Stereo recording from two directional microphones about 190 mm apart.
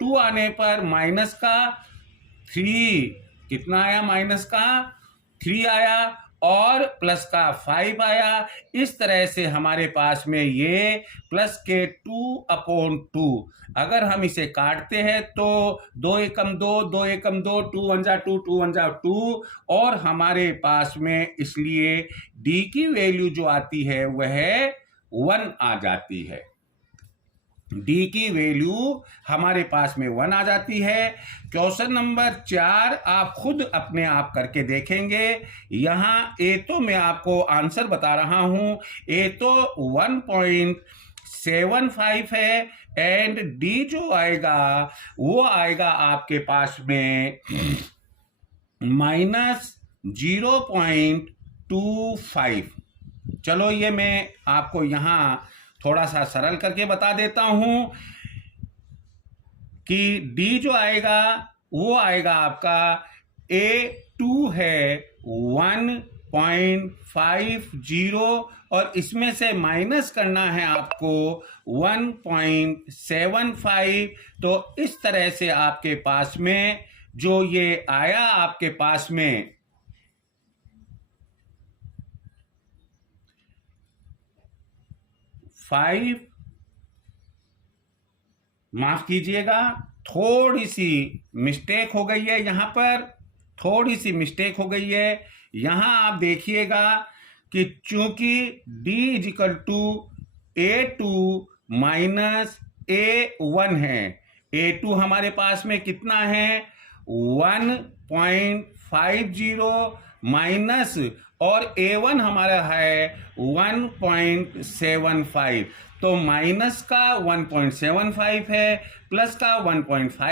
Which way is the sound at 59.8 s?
50° right (ahead or behind).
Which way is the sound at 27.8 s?
45° right (ahead or behind).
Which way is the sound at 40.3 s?
50° right (ahead or behind).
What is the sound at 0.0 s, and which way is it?
Speech, 50° right (ahead or behind).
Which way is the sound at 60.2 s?
50° right (ahead or behind).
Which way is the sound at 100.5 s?
50° right (ahead or behind).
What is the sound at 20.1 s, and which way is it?
Speech, 50° right (ahead or behind).